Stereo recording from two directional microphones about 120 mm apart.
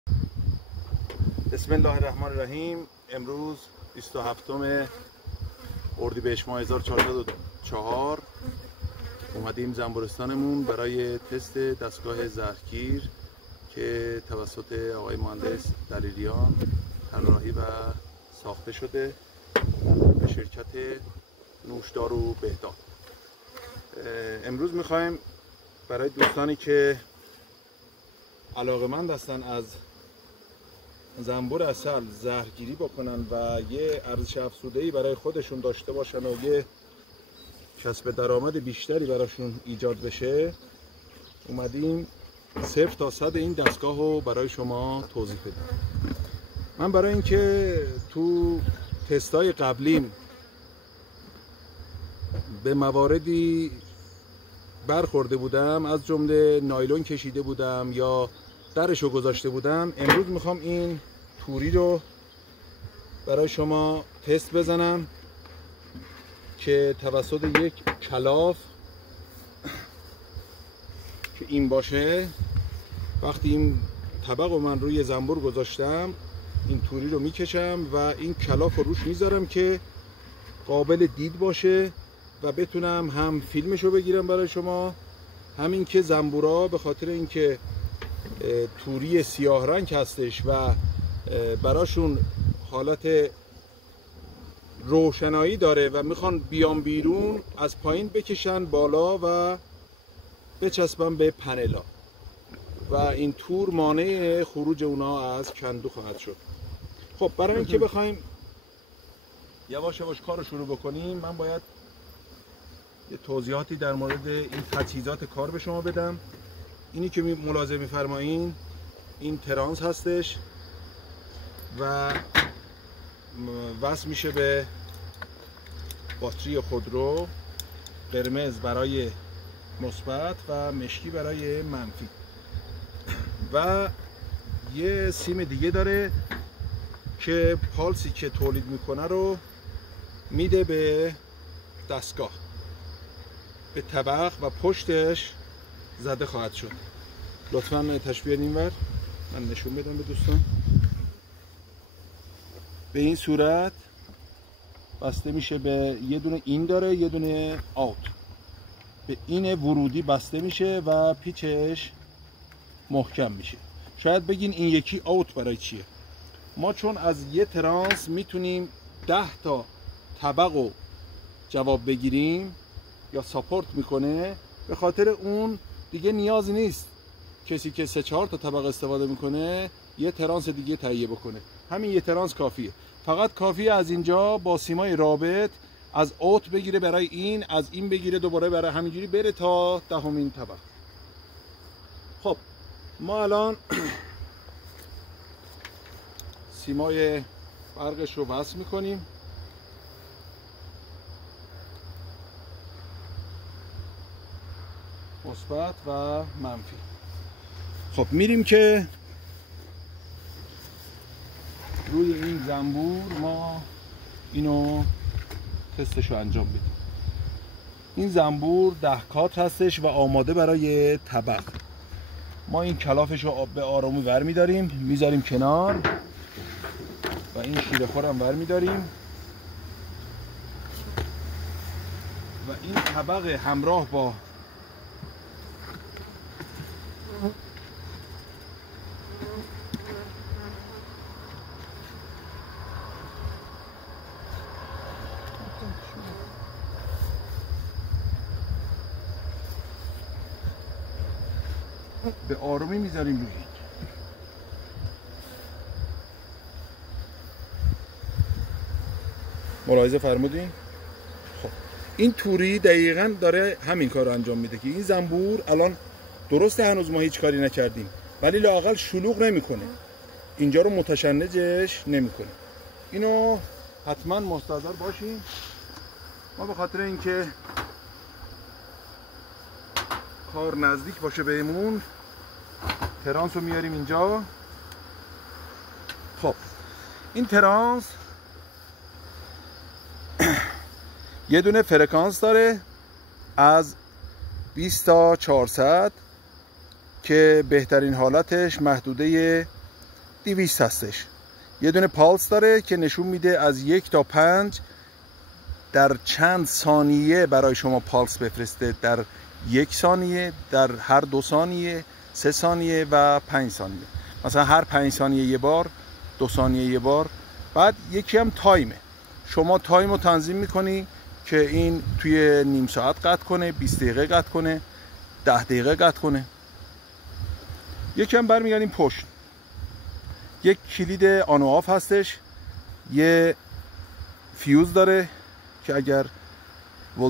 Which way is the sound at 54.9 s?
50° right (ahead or behind).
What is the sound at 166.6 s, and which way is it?
Speech, 60° right (ahead or behind).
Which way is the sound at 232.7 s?
50° right (ahead or behind).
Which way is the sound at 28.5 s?
60° right (ahead or behind).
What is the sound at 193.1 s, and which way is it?
Speech, 40° right (ahead or behind).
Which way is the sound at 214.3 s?
65° right (ahead or behind).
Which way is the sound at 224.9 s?
55° right (ahead or behind).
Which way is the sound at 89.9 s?
60° right (ahead or behind).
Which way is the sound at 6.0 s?
40° right (ahead or behind).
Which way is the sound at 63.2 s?
55° right (ahead or behind).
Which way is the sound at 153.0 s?
90° right.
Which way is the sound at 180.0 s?
50° right (ahead or behind).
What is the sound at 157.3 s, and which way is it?
Speech, 50° right (ahead or behind).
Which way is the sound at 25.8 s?
25° right (ahead or behind).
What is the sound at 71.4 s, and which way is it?
Speech, 45° right (ahead or behind).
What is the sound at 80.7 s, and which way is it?
Speech, 45° right (ahead or behind).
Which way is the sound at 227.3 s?
70° right (ahead or behind).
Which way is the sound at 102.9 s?
60° right (ahead or behind).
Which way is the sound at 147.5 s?
55° right (ahead or behind).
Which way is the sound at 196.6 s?
55° right (ahead or behind).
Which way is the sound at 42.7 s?
55° right (ahead or behind).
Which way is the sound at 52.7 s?
50° right (ahead or behind).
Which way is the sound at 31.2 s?
55° right (ahead or behind).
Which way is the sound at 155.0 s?
50° right (ahead or behind).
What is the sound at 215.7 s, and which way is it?
Speech, 60° right (ahead or behind).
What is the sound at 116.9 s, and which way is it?
Speech, 65° right (ahead or behind).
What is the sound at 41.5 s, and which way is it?
Speech, 50° right (ahead or behind).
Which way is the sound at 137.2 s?
50° right (ahead or behind).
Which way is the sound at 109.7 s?
55° right (ahead or behind).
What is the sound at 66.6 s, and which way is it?
Speech, 50° right (ahead or behind).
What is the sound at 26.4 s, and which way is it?
Speech, 35° right (ahead or behind).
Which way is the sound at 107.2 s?
55° right (ahead or behind).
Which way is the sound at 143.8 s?
65° right (ahead or behind).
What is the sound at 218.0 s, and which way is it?
Speech, 60° right (ahead or behind).